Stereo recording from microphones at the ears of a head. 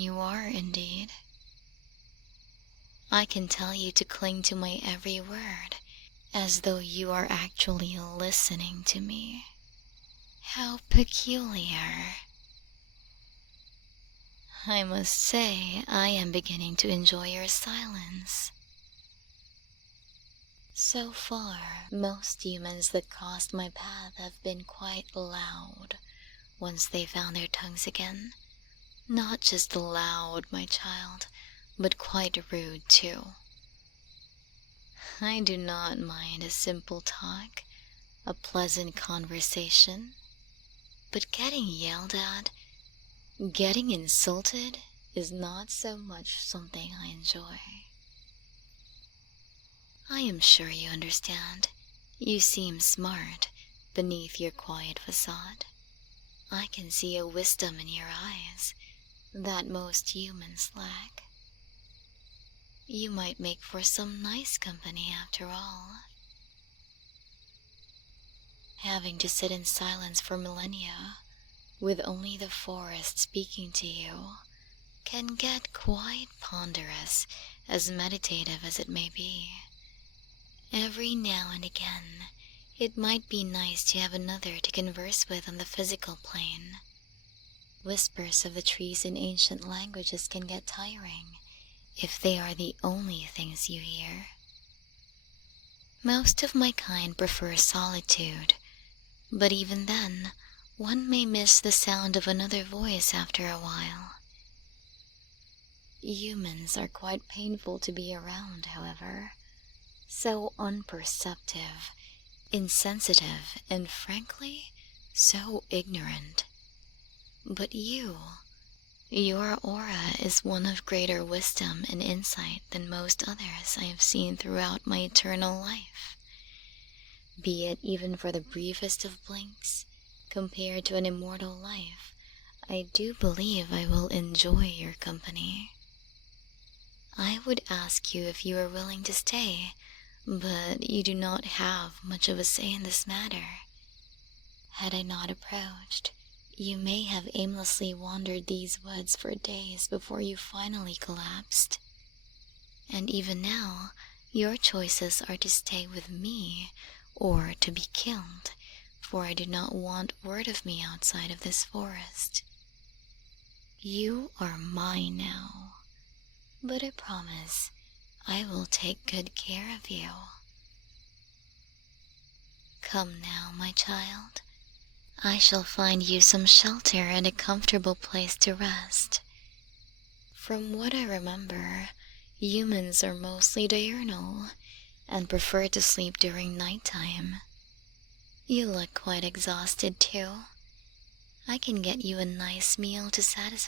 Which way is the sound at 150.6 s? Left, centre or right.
Right.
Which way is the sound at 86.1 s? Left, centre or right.
Left.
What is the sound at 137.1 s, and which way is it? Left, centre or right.
Speech, left.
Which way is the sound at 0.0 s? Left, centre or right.
Right.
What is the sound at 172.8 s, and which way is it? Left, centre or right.
Speech, left.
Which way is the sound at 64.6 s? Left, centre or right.
Left.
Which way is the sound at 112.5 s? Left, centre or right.
Left.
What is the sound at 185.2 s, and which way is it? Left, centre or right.
Speech, right.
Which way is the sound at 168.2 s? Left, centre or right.
Left.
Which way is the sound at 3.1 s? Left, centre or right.
Left.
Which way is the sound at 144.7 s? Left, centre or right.
Right.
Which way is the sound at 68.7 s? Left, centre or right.
Right.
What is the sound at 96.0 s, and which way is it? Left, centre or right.
Speech, left.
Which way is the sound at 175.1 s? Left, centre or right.
Right.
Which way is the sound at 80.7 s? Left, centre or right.
Left.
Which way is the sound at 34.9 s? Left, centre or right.
Left.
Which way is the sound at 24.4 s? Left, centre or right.
Right.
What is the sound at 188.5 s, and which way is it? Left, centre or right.
Speech, right.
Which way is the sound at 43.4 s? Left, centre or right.
Right.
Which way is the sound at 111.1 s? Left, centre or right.
Right.